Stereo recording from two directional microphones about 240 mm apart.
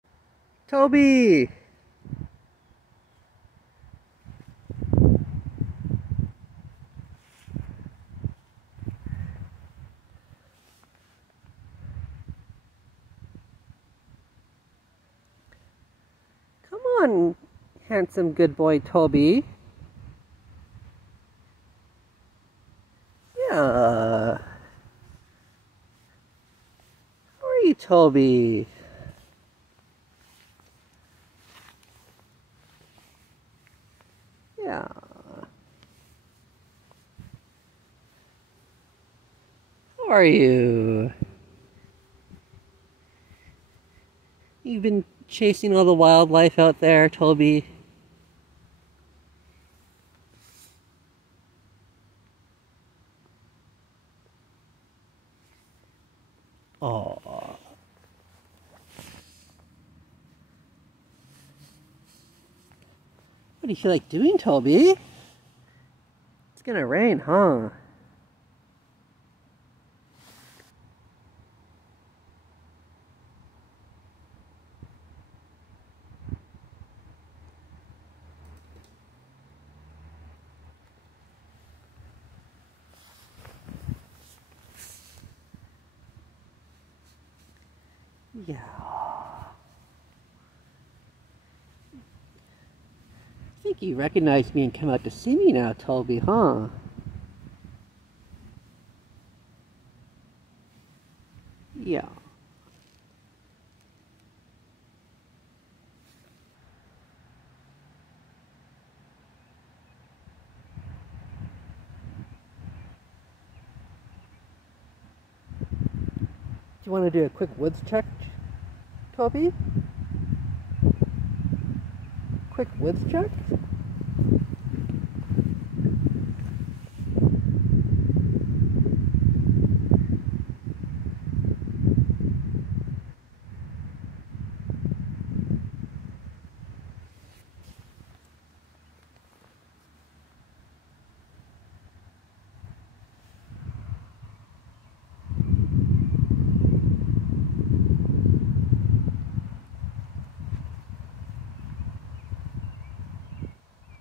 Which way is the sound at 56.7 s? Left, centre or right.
Right.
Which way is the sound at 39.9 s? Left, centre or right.
Right.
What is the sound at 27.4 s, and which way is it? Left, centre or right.
Speech, centre.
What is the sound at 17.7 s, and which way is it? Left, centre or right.
Speech, centre.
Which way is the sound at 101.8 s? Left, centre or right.
Centre.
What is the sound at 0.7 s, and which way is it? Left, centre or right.
Speech, centre.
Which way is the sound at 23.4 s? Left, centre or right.
Centre.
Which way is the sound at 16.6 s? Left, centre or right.
Centre.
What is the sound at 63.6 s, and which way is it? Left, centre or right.
Speech, centre.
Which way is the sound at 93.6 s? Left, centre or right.
Centre.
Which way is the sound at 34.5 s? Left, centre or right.
Centre.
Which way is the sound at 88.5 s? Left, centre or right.
Centre.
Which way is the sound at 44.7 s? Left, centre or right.
Right.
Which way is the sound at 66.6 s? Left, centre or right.
Centre.